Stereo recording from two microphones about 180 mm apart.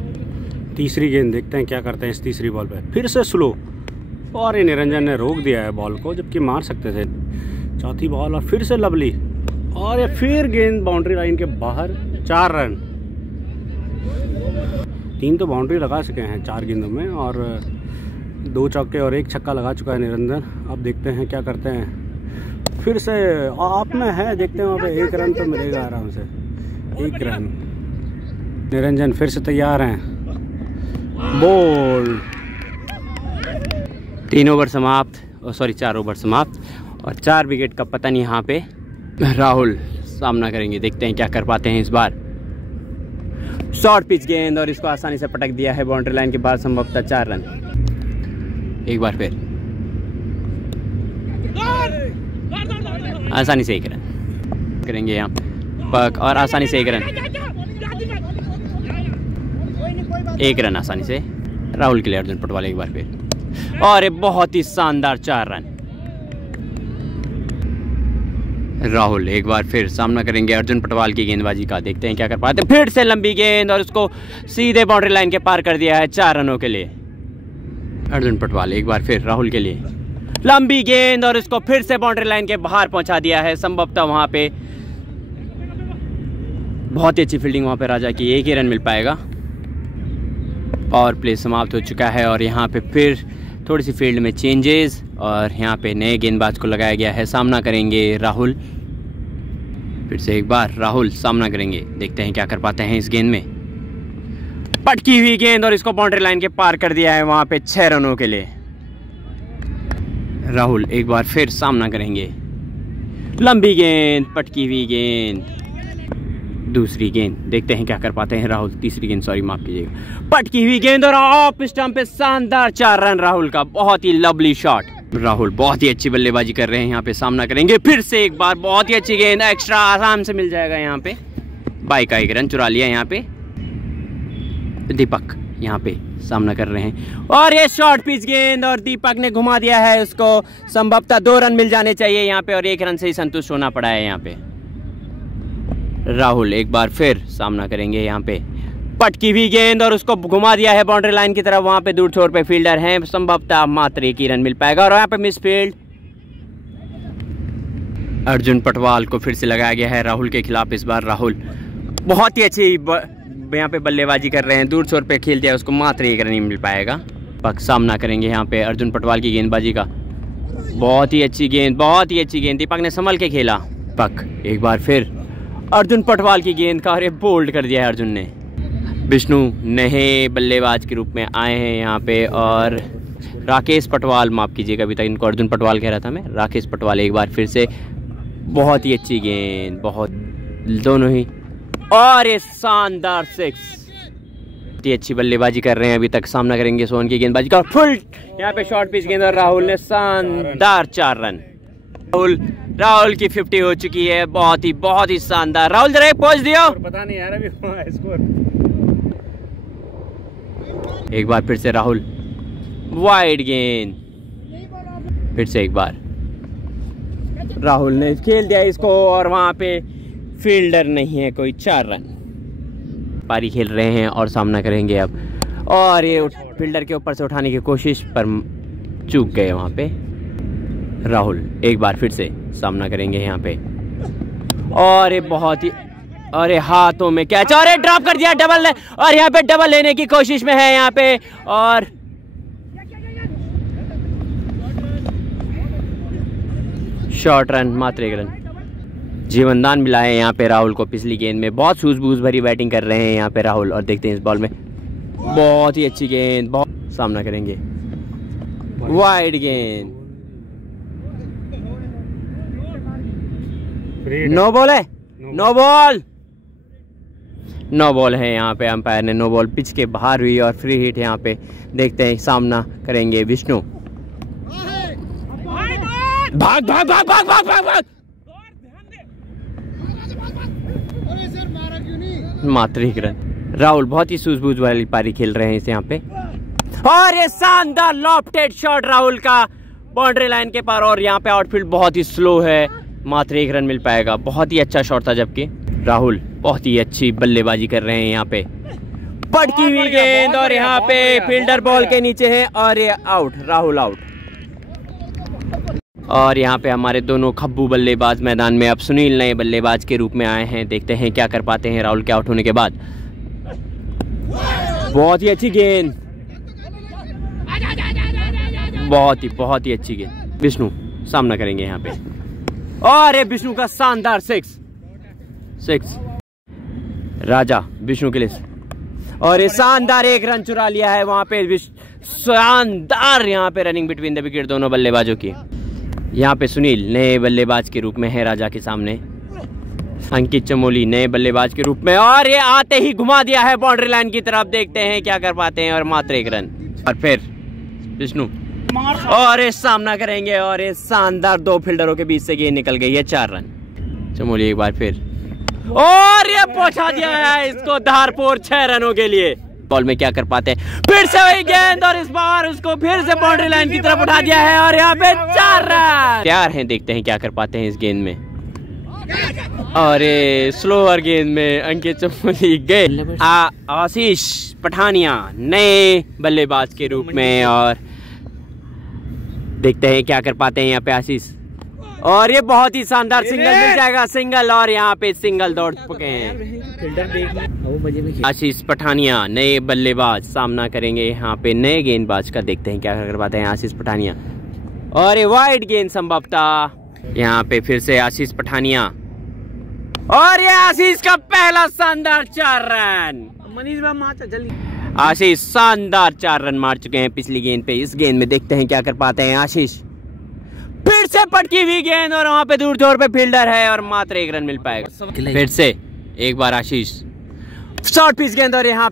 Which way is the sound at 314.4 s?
Centre (ahead or behind).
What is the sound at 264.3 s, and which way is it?
Speech, 15° left (ahead or behind).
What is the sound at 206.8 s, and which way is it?
Speech, 60° right (ahead or behind).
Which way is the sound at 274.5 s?
55° left (ahead or behind).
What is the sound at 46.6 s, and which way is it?
Speech, 15° left (ahead or behind).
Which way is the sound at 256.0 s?
20° left (ahead or behind).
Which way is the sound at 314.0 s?
10° left (ahead or behind).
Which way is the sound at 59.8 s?
15° left (ahead or behind).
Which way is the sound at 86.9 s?
5° right (ahead or behind).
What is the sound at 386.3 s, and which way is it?
Speech, 75° left (ahead or behind).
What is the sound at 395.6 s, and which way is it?
Speech, 10° left (ahead or behind).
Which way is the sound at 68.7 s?
5° left (ahead or behind).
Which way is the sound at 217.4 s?
10° left (ahead or behind).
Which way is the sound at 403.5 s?
65° left (ahead or behind).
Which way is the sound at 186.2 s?
5° left (ahead or behind).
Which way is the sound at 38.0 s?
Centre (ahead or behind).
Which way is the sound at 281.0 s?
80° left.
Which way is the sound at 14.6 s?
5° right (ahead or behind).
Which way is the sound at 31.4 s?
5° left (ahead or behind).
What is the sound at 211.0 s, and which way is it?
Speech, 5° left (ahead or behind).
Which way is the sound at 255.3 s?
30° left (ahead or behind).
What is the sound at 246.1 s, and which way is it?
Vehicle, 10° left (ahead or behind).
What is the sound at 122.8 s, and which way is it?
Speech, 10° left (ahead or behind).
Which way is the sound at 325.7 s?
5° left (ahead or behind).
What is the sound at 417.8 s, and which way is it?
Speech, 15° left (ahead or behind).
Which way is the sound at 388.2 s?
5° left (ahead or behind).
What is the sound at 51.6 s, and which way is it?
Vehicle, centre (ahead or behind).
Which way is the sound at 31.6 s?
10° right (ahead or behind).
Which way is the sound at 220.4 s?
45° left (ahead or behind).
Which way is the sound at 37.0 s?
10° left (ahead or behind).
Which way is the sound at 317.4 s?
5° right (ahead or behind).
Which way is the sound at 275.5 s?
10° right (ahead or behind).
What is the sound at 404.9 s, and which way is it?
Speech, 5° left (ahead or behind).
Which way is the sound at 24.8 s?
15° left (ahead or behind).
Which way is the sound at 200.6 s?
5° left (ahead or behind).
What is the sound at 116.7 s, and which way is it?
Speech, 5° left (ahead or behind).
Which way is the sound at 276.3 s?
30° left (ahead or behind).